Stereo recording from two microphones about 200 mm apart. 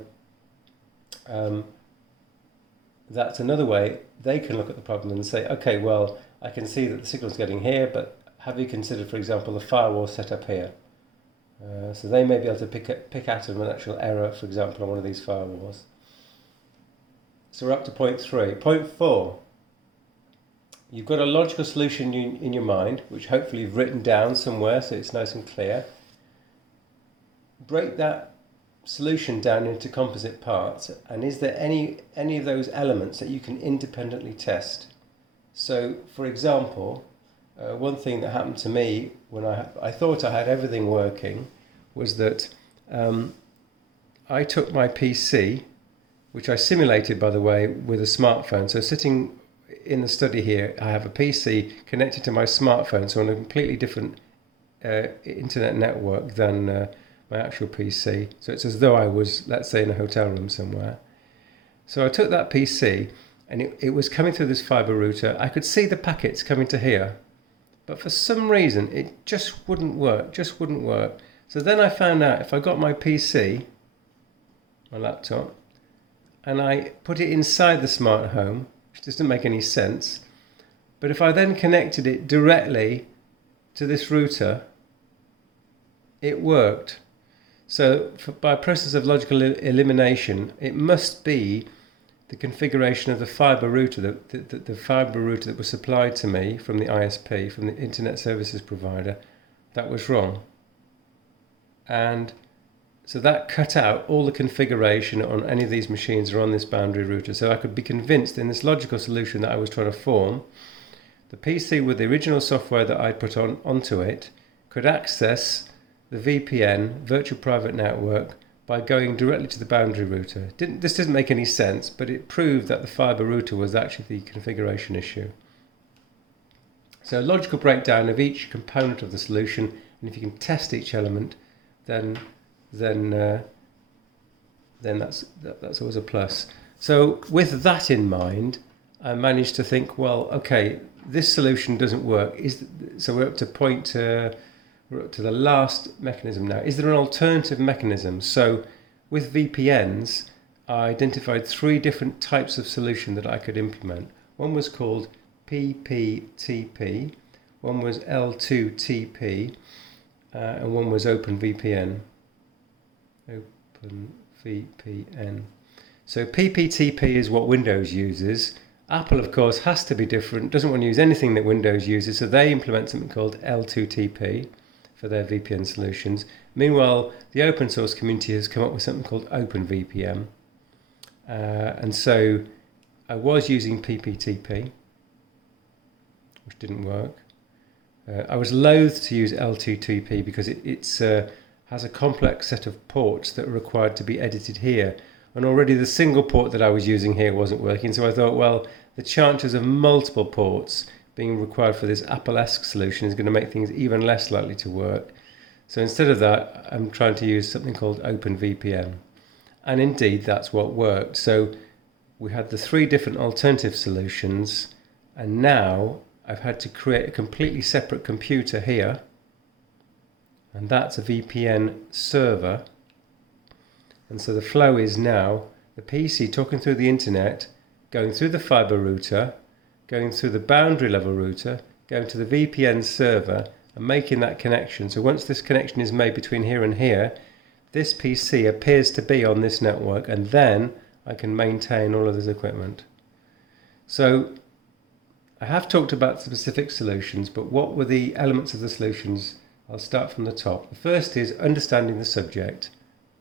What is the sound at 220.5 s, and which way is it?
Speech, 50° right (ahead or behind).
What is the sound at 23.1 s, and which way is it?
Speech, 25° right (ahead or behind).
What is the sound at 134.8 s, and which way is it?
Speech, 55° right (ahead or behind).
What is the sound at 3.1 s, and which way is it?
Speech, 25° right (ahead or behind).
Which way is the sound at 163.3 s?
55° right (ahead or behind).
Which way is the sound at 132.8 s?
60° right (ahead or behind).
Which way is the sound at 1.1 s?
25° right (ahead or behind).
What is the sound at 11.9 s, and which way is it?
Speech, 25° right (ahead or behind).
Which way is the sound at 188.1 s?
50° right (ahead or behind).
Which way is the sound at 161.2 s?
55° right (ahead or behind).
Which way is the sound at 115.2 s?
50° right (ahead or behind).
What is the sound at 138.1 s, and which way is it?
Tick-tock, 45° right (ahead or behind).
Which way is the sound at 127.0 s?
55° right (ahead or behind).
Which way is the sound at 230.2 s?
50° right (ahead or behind).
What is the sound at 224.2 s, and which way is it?
Speech, 50° right (ahead or behind).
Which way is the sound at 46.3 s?
55° right (ahead or behind).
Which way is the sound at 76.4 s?
55° right (ahead or behind).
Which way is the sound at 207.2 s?
50° right (ahead or behind).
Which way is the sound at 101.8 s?
55° right (ahead or behind).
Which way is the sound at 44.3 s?
50° right (ahead or behind).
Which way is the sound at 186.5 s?
50° right (ahead or behind).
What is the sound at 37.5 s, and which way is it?
Speech, 30° right (ahead or behind).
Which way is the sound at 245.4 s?
55° right (ahead or behind).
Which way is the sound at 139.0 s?
45° right (ahead or behind).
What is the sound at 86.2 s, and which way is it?
Speech, 55° right (ahead or behind).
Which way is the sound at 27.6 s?
25° right (ahead or behind).